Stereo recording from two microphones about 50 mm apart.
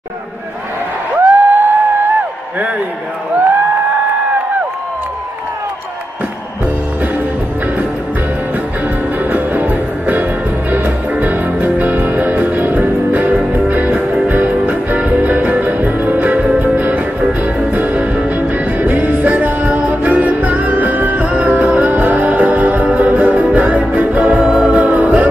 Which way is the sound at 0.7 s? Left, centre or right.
Right.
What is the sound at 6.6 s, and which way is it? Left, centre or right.
Music, right.